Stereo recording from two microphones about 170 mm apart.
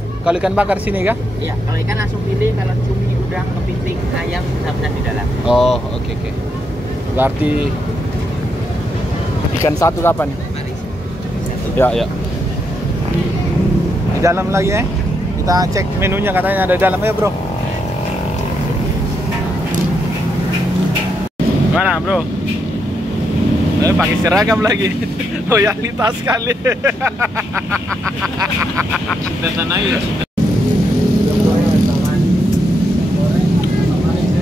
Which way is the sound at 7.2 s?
10° right (ahead or behind).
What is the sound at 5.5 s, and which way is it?
Speech, centre (ahead or behind).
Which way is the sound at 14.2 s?
15° right (ahead or behind).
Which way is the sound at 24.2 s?
20° right (ahead or behind).